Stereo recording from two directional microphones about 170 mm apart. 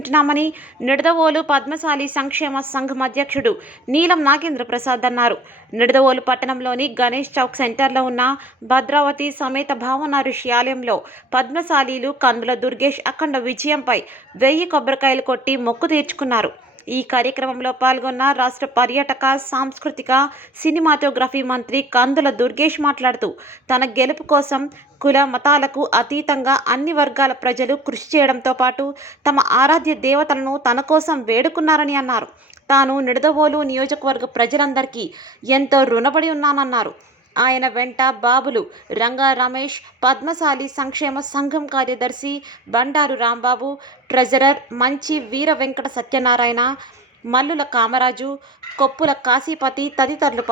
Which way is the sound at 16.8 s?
10° right (ahead or behind).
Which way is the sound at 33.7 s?
20° right (ahead or behind).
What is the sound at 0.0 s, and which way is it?
A woman's voice, 10° right (ahead or behind).